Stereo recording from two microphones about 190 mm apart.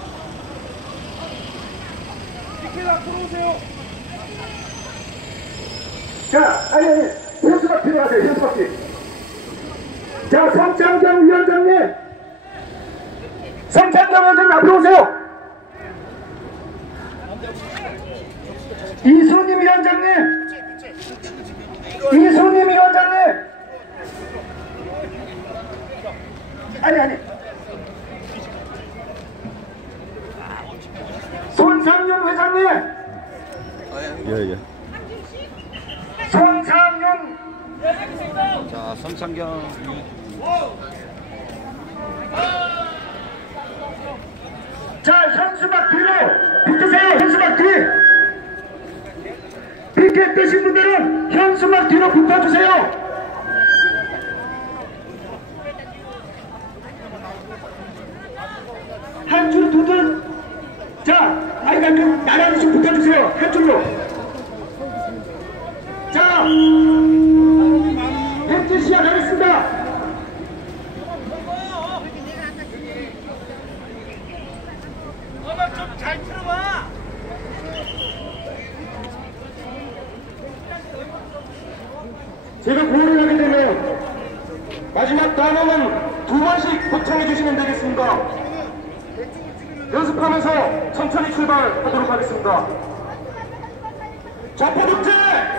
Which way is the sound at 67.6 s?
50° left (ahead or behind).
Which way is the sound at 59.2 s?
40° left (ahead or behind).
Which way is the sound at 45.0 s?
30° left (ahead or behind).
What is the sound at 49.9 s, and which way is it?
A man's voice, 50° left (ahead or behind).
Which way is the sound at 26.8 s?
45° left (ahead or behind).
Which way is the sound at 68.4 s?
25° left (ahead or behind).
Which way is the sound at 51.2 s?
30° left (ahead or behind).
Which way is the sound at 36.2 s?
45° left (ahead or behind).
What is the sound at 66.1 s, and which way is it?
Basketball bounce, 25° left (ahead or behind).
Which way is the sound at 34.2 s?
25° right (ahead or behind).